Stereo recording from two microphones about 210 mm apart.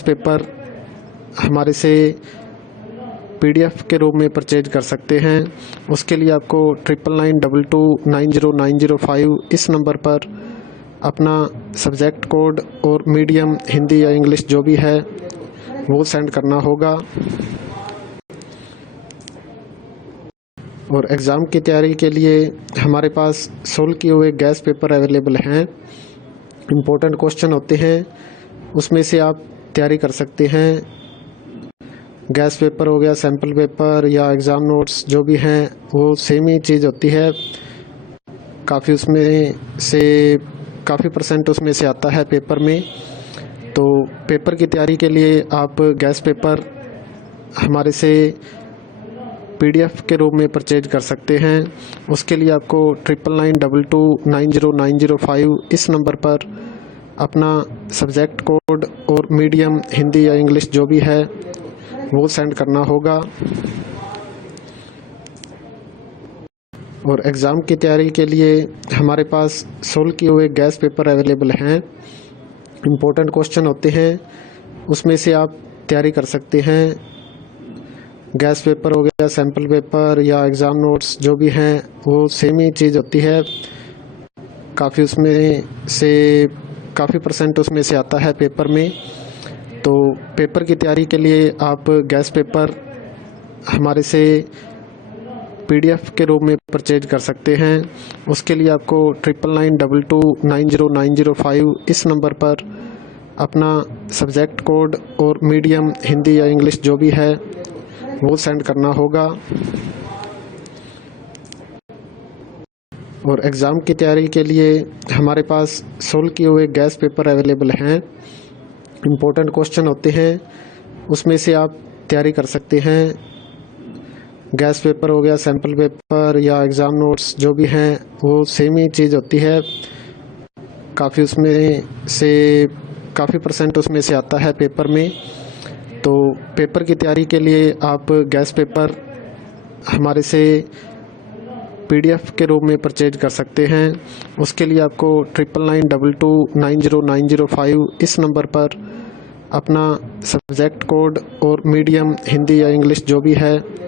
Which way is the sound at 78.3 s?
50° left (ahead or behind).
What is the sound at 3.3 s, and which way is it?
Speech, 50° left (ahead or behind).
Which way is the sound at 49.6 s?
50° left (ahead or behind).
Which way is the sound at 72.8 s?
45° left (ahead or behind).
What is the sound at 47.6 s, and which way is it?
A man's voice, 50° left (ahead or behind).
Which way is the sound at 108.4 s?
50° left (ahead or behind).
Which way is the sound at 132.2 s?
50° left (ahead or behind).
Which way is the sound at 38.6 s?
50° left (ahead or behind).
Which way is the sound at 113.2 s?
50° left (ahead or behind).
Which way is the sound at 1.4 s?
50° left (ahead or behind).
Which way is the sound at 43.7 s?
50° left (ahead or behind).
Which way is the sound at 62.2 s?
50° left (ahead or behind).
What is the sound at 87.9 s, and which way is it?
Speech, 50° left (ahead or behind).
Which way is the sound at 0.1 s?
50° left (ahead or behind).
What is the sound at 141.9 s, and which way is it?
Speech, 50° left (ahead or behind).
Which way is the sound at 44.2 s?
50° left (ahead or behind).